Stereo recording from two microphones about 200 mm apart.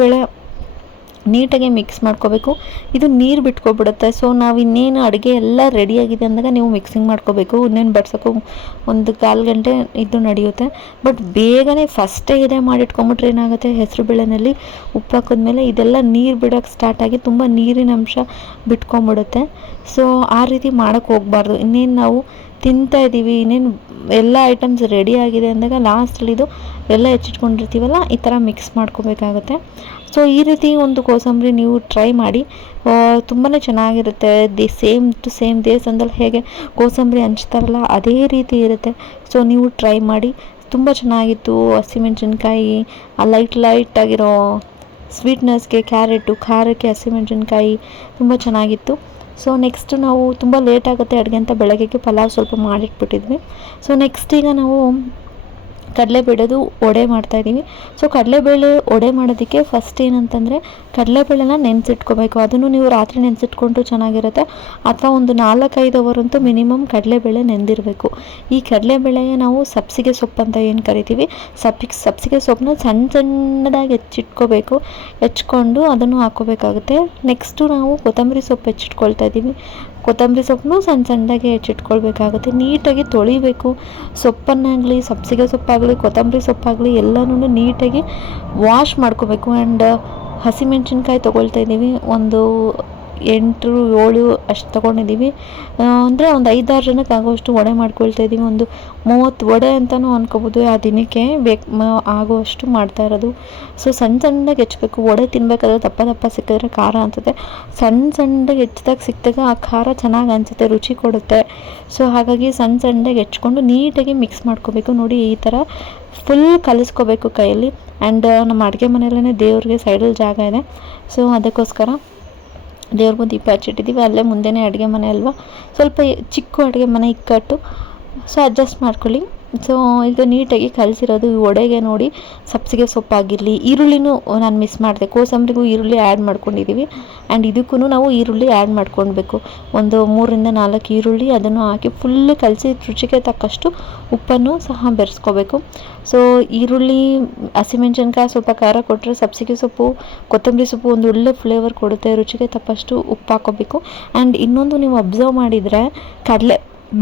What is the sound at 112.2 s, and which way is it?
Speech, 30° left (ahead or behind).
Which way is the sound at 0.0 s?
35° left (ahead or behind).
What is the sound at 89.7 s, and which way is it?
A woman's voice, 30° left (ahead or behind).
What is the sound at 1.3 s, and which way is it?
Speech, 30° left (ahead or behind).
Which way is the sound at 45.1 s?
30° left (ahead or behind).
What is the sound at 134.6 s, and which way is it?
A woman's voice, 25° left (ahead or behind).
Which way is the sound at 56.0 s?
30° left (ahead or behind).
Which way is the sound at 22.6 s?
35° left (ahead or behind).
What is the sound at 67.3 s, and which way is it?
A woman's voice, 30° left (ahead or behind).